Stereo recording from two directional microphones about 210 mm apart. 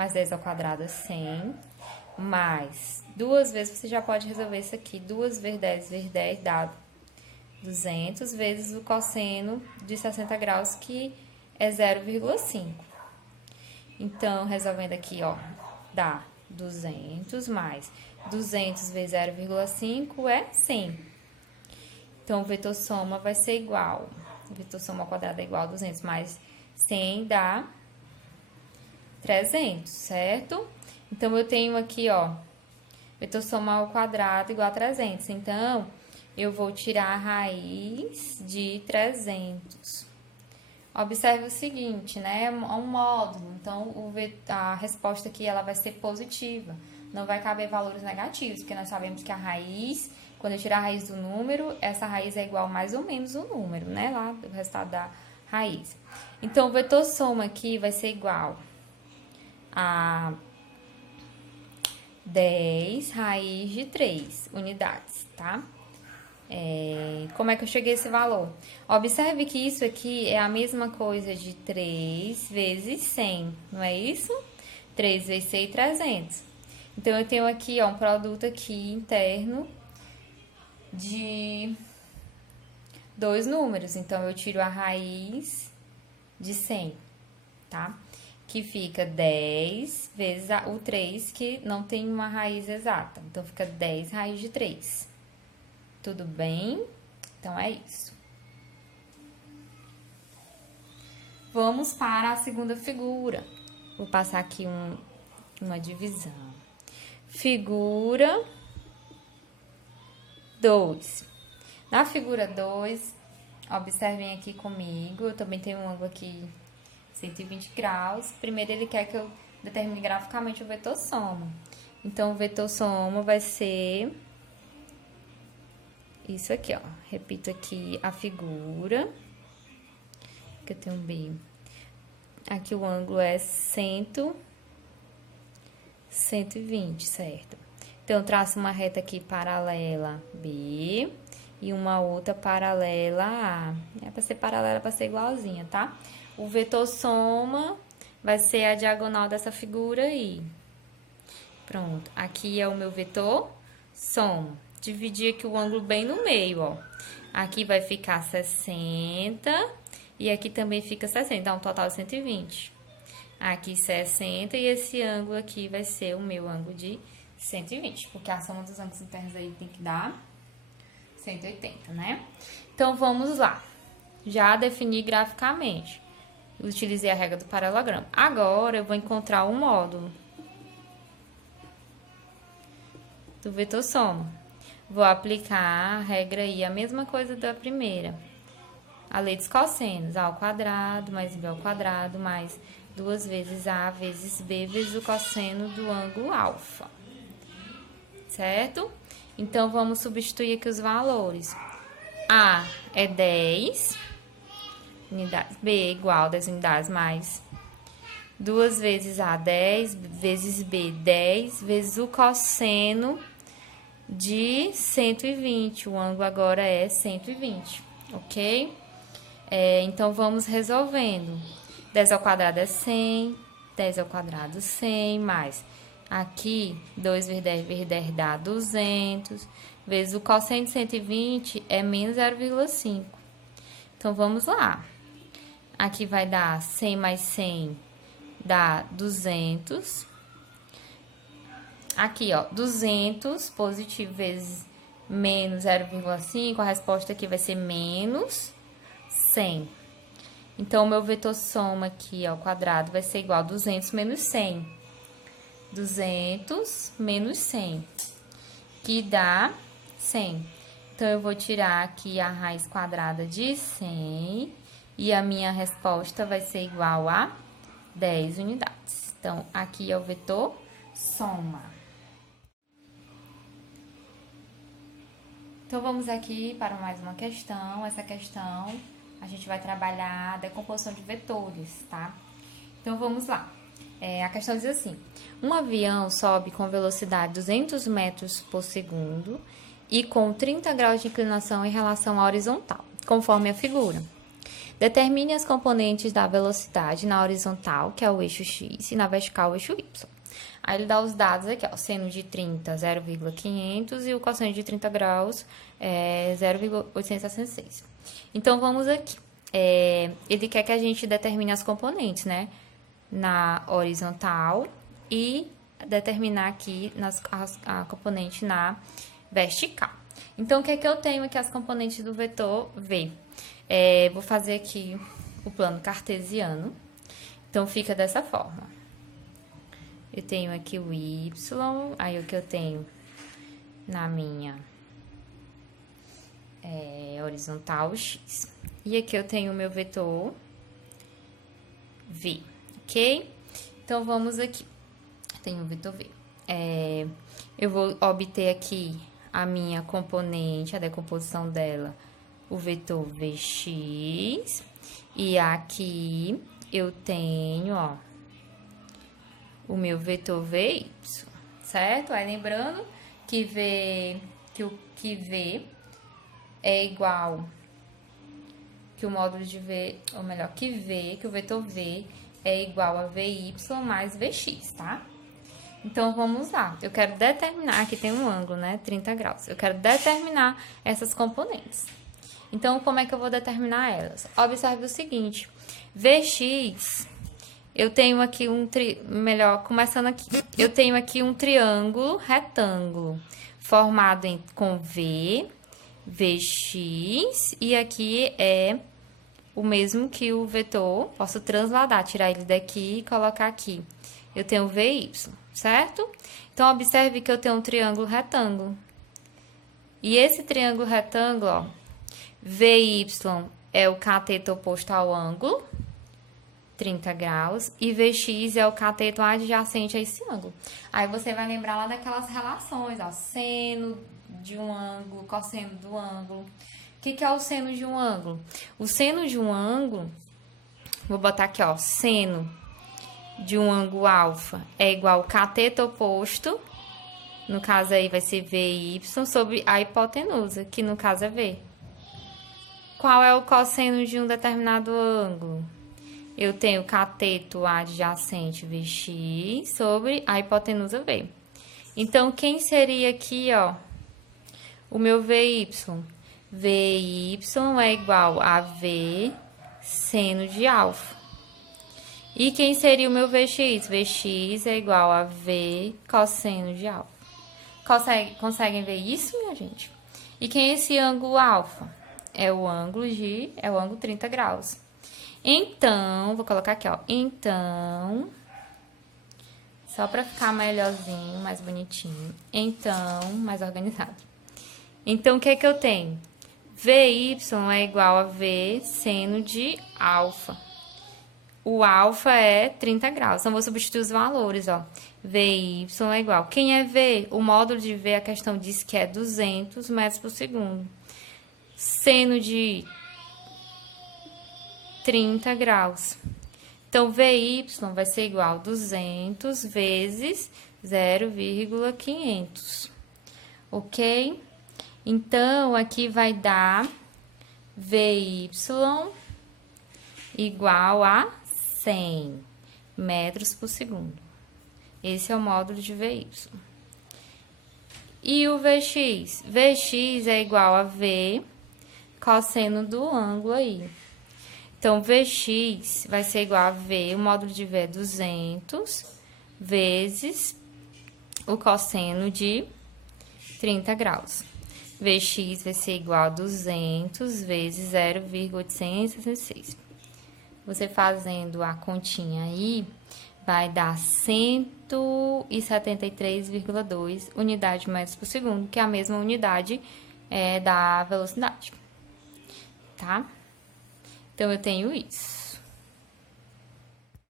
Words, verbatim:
mais dez ao quadrado é cem, mais duas vezes, você já pode resolver isso aqui, duas vezes dez vezes dez dá duzentos, vezes o cosseno de sessenta graus, que é zero vírgula cinco. Então, resolvendo aqui, ó, dá duzentos mais duzentos vezes zero vírgula cinco é cem. Então, o vetor soma vai ser igual, o vetor soma ao quadrado é igual a duzentos mais cem dá trezentos, certo? Então, eu tenho aqui, ó, vetor soma ao quadrado igual a trezentos. Então, eu vou tirar a raiz de trezentos. Observe o seguinte, né? É um módulo. Então, o vetor, a resposta aqui ela vai ser positiva. Não vai caber valores negativos, porque nós sabemos que a raiz, quando eu tirar a raiz do número, essa raiz é igual mais ou menos o número, né? Lá do resultado da raiz. Então, o vetor soma aqui vai ser igual a dez raiz de três unidades, tá? É, como é que eu cheguei a esse valor? Observe que isso aqui é a mesma coisa de três vezes cem, não é isso? três vezes cem, trezentos. Então, eu tenho aqui, ó, um produto aqui interno de dois números. Então, eu tiro a raiz de cem, tá? Que fica dez vezes o três, que não tem uma raiz exata. Então, fica dez raiz de três. Tudo bem? Então, é isso. Vamos para a segunda figura. Vou passar aqui um, uma divisão. Figura dois. Na figura dois, observem aqui comigo, eu também tenho um ângulo aqui cento e vinte graus. Primeiro, ele quer que eu determine graficamente o vetor soma. Então, o vetor soma vai ser isso aqui, ó. Repito aqui a figura, que eu tenho um B. Aqui o ângulo é cento, cento e vinte, certo? Então, eu traço uma reta aqui paralela B e uma outra paralela A. É para ser paralela, para ser igualzinha, tá? O vetor soma vai ser a diagonal dessa figura aí. Pronto. Aqui é o meu vetor soma. Dividir aqui o ângulo bem no meio, ó. Aqui vai ficar sessenta e aqui também fica sessenta, dá um total de cento e vinte. Aqui sessenta e esse ângulo aqui vai ser o meu ângulo de cento e vinte, porque a soma dos ângulos internos aí tem que dar cento e oitenta, né? Então, vamos lá. Já defini graficamente. Utilizei a regra do paralelogramo. Agora, eu vou encontrar o módulo do vetor soma. Vou aplicar a regra aí, a mesma coisa da primeira. A lei dos cossenos, A ao quadrado mais B ao quadrado mais duas vezes A vezes B vezes o cosseno do ângulo alfa. Certo? Então, vamos substituir aqui os valores. A é dez unidades, B é igual a dez unidades mais duas vezes A, dez vezes B, dez vezes o cosseno de cento e vinte. O ângulo agora é cento e vinte, ok? É, então, vamos resolvendo. dez ao quadrado é cem, dez ao quadrado cem, mais aqui, dois vezes dez vezes dez dá duzentos, vezes o cosseno de cento e vinte é menos zero vírgula cinco. Então, vamos lá. Aqui vai dar cem mais cem, dá duzentos. Aqui, ó, duzentos positivo vezes menos zero vírgula cinco, a resposta aqui vai ser menos cem. Então, o meu vetor soma aqui ao quadrado vai ser igual a duzentos menos cem. duzentos menos cem, que dá cem. Então, eu vou tirar aqui a raiz quadrada de cem e a minha resposta vai ser igual a dez unidades. Então, aqui é o vetor soma. Então, vamos aqui para mais uma questão. Essa questão, a gente vai trabalhar a decomposição de vetores, tá? Então, vamos lá. É, a questão diz assim: um avião sobe com velocidade duzentos metros por segundo e com trinta graus de inclinação em relação à horizontal, conforme a figura. Determine as componentes da velocidade na horizontal, que é o eixo x, e na vertical, o eixo y. Aí ele dá os dados aqui, ó, seno de trinta, zero vírgula quinhentos, e o cosseno de trinta graus, é zero vírgula oitocentos e sessenta e seis. Então, vamos aqui. É, ele quer que a gente determine as componentes, né? Na horizontal e determinar aqui nas, a, a componente na vertical. Então, o que é que eu tenho aqui as componentes do vetor V? É, vou fazer aqui o plano cartesiano. Então, fica dessa forma. Eu tenho aqui o Y, aí o que eu tenho na minha é, horizontal, X. E aqui eu tenho o meu vetor V, ok? Então, vamos aqui. Tenho o vetor V. É, eu vou obter aqui a minha componente, a decomposição dela, o vetor Vx. E aqui eu tenho, ó, o meu vetor Vy, certo? Aí, lembrando que V, que o que V é igual, que o módulo de V, ou melhor, que V, que o vetor V é igual a Vy mais Vx, tá? Então, vamos lá. Eu quero determinar, aqui tem um ângulo, né? trinta graus. Eu quero determinar essas componentes. Então, como é que eu vou determinar elas? Observe o seguinte, Vx, eu tenho aqui um, tri... melhor, começando aqui, eu tenho aqui um triângulo retângulo, formado em, com V, Vx, e aqui é o mesmo que o vetor, posso transladar, tirar ele daqui e colocar aqui. Eu tenho Vy, certo? Então, observe que eu tenho um triângulo retângulo. E esse triângulo retângulo, ó, Vy é o cateto oposto ao ângulo, trinta graus, e Vx é o cateto adjacente a esse ângulo. Aí, você vai lembrar lá daquelas relações, ó, seno de um ângulo, cosseno do ângulo. O que, que é o seno de um ângulo? O seno de um ângulo, vou botar aqui, ó, seno de um ângulo alfa é igual ao cateto oposto, no caso aí vai ser Vy, sobre a hipotenusa, que no caso é V. Qual é o cosseno de um determinado ângulo? Eu tenho cateto adjacente Vx sobre a hipotenusa V. Então, quem seria aqui, ó, o meu Vy? Vy é igual a V seno de alfa. E quem seria o meu Vx? Vx é igual a V cosseno de alfa. Consegue, conseguem ver isso, minha gente? E quem é esse ângulo alfa? É o ângulo de, é o ângulo trinta graus. Então, vou colocar aqui, ó. Então, só para ficar melhorzinho, mais bonitinho. Então, mais organizado. Então, o que é que eu tenho? Vy é igual a V seno de alfa. O alfa é trinta graus. Então, vou substituir os valores, ó. Vy é igual. Quem é V? O módulo de V, a questão diz que é duzentos metros por segundo. Seno de trinta graus. Então, Vy vai ser igual a duzentos vezes zero vírgula quinhentos. Ok? Então, aqui vai dar Vy igual a cem metros por segundo. Esse é o módulo de Vy. E o Vx? Vx é igual a V cosseno do ângulo aí. Então, Vx vai ser igual a V, o módulo de V é duzentos, vezes o cosseno de trinta graus. Vx vai ser igual a duzentos vezes zero vírgula oitocentos e sessenta e seis. Você fazendo a continha aí, vai dar cento e setenta e três vírgula dois unidades de metros por segundo, que é a mesma unidade é, da velocidade. Tá? Então, eu tenho isso.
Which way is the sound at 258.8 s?
15° right (ahead or behind).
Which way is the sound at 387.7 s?
35° right (ahead or behind).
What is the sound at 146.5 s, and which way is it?
A woman's voice, 30° right (ahead or behind).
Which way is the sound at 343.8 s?
20° right (ahead or behind).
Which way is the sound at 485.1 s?
35° right (ahead or behind).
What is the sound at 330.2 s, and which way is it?
A woman's voice, 30° right (ahead or behind).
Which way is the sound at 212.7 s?
35° right (ahead or behind).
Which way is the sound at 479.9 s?
20° right (ahead or behind).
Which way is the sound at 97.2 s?
20° right (ahead or behind).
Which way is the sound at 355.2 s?
30° right (ahead or behind).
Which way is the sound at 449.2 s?
30° right (ahead or behind).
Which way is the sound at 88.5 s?
20° right (ahead or behind).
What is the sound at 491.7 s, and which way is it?
Speech, 30° right (ahead or behind).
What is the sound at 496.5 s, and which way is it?
A woman's voice, 35° right (ahead or behind).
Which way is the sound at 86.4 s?
20° right (ahead or behind).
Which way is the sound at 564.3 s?
25° right (ahead or behind).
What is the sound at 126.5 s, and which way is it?
A woman's voice, 30° right (ahead or behind).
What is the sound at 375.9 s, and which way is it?
A woman's voice, 10° right (ahead or behind).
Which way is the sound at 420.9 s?
15° right (ahead or behind).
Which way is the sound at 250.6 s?
20° right (ahead or behind).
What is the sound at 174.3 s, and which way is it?
A woman's voice, 25° right (ahead or behind).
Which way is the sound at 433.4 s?
35° right (ahead or behind).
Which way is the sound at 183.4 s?
35° right (ahead or behind).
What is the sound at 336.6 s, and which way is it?
A woman's voice, 15° right (ahead or behind).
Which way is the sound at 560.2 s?
20° right (ahead or behind).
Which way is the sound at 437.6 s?
35° right (ahead or behind).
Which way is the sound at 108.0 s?
25° right (ahead or behind).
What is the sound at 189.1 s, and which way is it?
A woman's voice, 30° right (ahead or behind).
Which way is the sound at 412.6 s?
35° right (ahead or behind).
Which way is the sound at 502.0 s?
30° right (ahead or behind).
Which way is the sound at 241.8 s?
20° right (ahead or behind).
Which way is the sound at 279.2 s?
10° right (ahead or behind).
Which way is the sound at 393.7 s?
35° right (ahead or behind).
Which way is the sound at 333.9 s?
30° right (ahead or behind).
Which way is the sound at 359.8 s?
30° right (ahead or behind).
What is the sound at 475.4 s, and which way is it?
A woman's voice, 25° right (ahead or behind).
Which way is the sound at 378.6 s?
35° right (ahead or behind).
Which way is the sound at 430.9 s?
35° right (ahead or behind).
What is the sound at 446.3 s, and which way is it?
A woman's voice, 30° right (ahead or behind).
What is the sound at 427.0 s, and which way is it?
A woman's voice, 15° right (ahead or behind).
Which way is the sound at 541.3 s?
30° right (ahead or behind).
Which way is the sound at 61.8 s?
20° right (ahead or behind).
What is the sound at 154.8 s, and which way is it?
A woman's voice, 40° right (ahead or behind).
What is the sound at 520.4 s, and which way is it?
A woman's voice, 30° right (ahead or behind).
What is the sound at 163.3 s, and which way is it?
A woman's voice, 40° right (ahead or behind).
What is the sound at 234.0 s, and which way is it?
A woman's voice, 25° right (ahead or behind).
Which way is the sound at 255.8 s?
15° right (ahead or behind).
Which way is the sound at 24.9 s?
25° right (ahead or behind).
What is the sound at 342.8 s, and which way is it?
A woman's voice, 30° right (ahead or behind).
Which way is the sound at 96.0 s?
20° right (ahead or behind).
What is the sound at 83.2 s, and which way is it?
A woman's voice, 20° right (ahead or behind).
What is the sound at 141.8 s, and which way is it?
A woman's voice, 30° right (ahead or behind).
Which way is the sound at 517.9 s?
20° right (ahead or behind).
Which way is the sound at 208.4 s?
35° right (ahead or behind).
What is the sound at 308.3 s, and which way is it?
A woman's voice, 25° right (ahead or behind).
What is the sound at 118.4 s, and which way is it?
A woman's voice, 20° right (ahead or behind).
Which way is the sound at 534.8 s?
30° right (ahead or behind).